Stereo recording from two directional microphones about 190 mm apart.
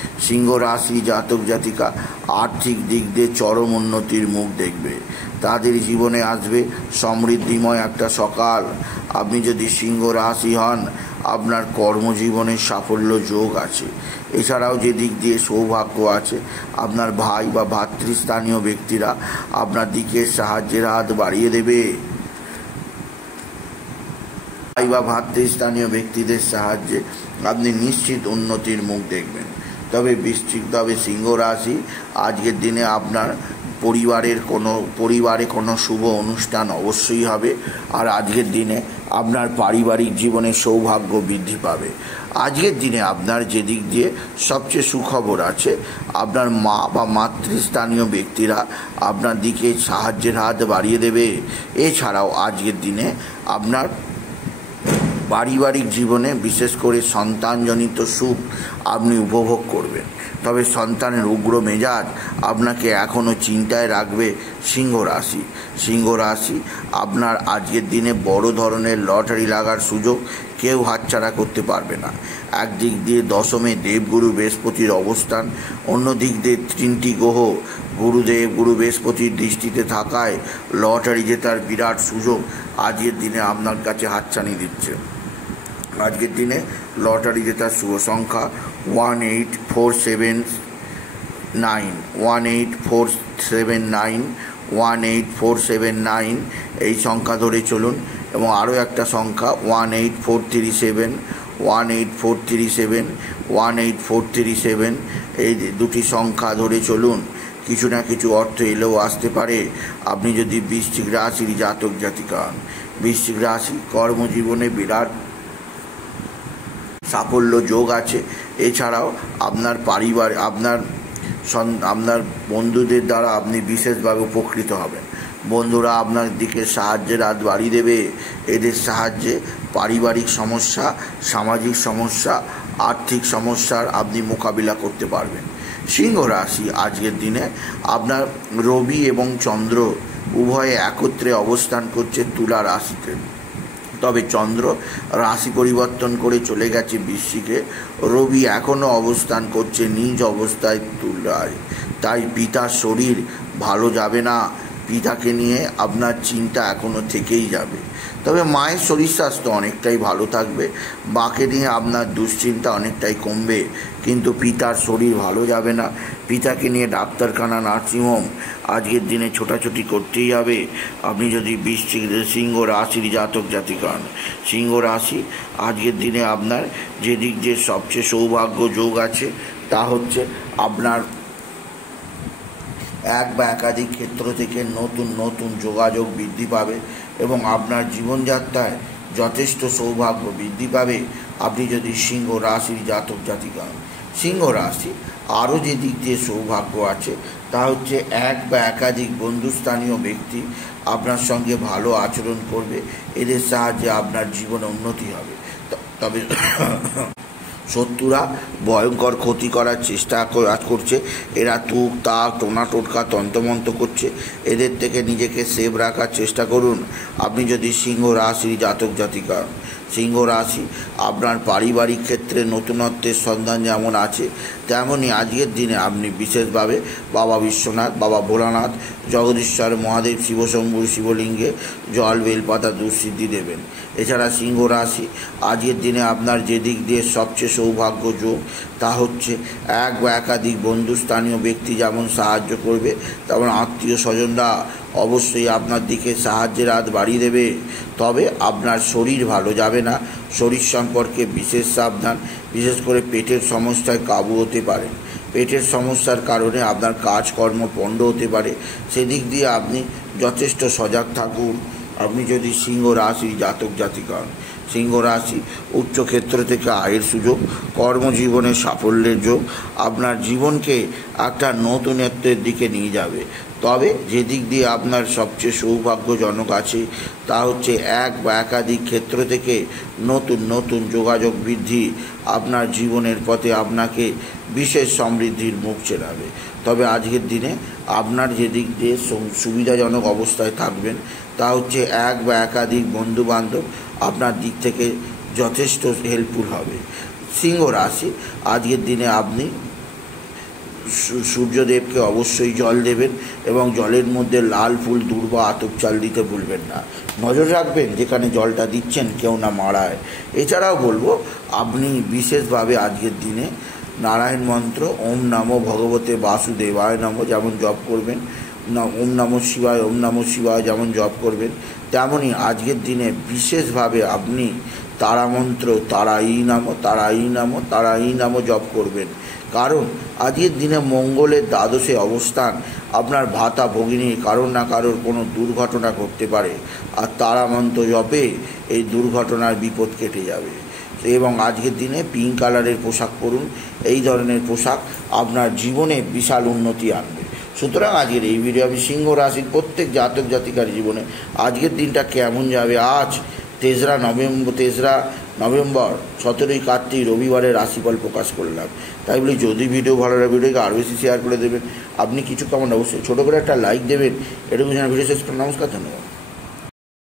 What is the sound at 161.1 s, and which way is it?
Speech, centre (ahead or behind).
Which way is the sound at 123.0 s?
20° left (ahead or behind).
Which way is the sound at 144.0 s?
5° right (ahead or behind).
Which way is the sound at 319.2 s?
10° left (ahead or behind).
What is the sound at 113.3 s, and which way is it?
Speech, 5° left (ahead or behind).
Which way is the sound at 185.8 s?
5° left (ahead or behind).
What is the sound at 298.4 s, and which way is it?
A man's voice, 5° left (ahead or behind).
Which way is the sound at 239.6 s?
10° left (ahead or behind).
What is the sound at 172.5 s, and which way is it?
Speech, 10° left (ahead or behind).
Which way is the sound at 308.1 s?
10° left (ahead or behind).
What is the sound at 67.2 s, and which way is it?
Speech, 5° right (ahead or behind).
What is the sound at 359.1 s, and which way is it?
A man's voice, centre (ahead or behind).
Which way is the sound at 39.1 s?
35° right (ahead or behind).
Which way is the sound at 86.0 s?
25° left (ahead or behind).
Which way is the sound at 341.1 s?
5° left (ahead or behind).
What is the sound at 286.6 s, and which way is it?
A man's voice, 5° left (ahead or behind).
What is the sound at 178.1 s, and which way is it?
Speech, 10° left (ahead or behind).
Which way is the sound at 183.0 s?
15° left (ahead or behind).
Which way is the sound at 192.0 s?
5° left (ahead or behind).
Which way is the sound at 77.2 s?
10° right (ahead or behind).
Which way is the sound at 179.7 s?
15° right (ahead or behind).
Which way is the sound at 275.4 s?
5° right (ahead or behind).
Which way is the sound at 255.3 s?
5° left (ahead or behind).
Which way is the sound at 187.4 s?
10° left (ahead or behind).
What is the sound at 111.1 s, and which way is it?
Speech, 5° right (ahead or behind).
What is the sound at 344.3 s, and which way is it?
A man's voice, 5° left (ahead or behind).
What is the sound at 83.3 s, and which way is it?
A man's voice, 10° left (ahead or behind).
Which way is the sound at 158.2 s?
10° right (ahead or behind).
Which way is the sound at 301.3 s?
5° left (ahead or behind).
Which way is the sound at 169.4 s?
20° left (ahead or behind).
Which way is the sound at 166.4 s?
10° left (ahead or behind).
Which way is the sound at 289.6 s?
5° left (ahead or behind).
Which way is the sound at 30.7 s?
5° left (ahead or behind).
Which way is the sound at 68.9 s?
5° right (ahead or behind).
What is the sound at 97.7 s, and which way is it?
Speech, 10° right (ahead or behind).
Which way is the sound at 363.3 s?
5° left (ahead or behind).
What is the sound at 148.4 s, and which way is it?
Speech, centre (ahead or behind).